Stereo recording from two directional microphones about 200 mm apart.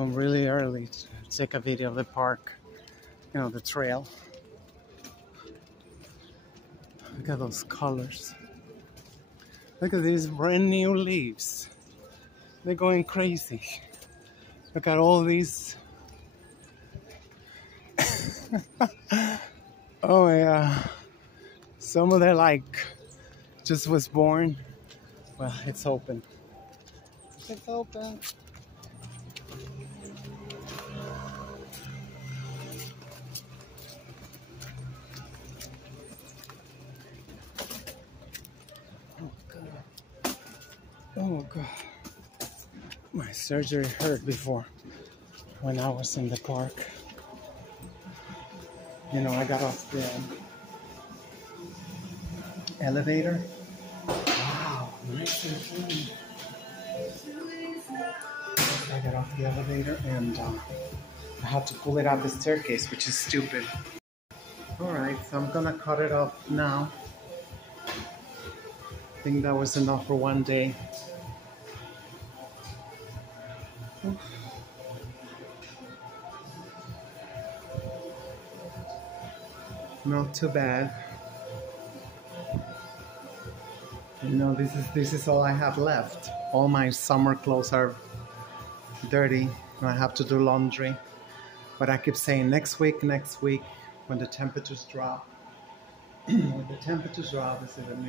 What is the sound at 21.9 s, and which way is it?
Speech, 45° left (ahead or behind).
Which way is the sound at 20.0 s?
45° left (ahead or behind).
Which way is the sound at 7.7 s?
30° left (ahead or behind).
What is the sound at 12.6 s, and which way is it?
Speech, 35° left (ahead or behind).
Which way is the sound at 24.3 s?
40° left (ahead or behind).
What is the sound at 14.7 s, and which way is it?
Speech, 30° left (ahead or behind).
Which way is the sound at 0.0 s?
25° left (ahead or behind).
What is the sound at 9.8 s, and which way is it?
Speech, 20° left (ahead or behind).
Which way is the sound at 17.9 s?
35° left (ahead or behind).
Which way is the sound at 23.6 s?
60° left (ahead or behind).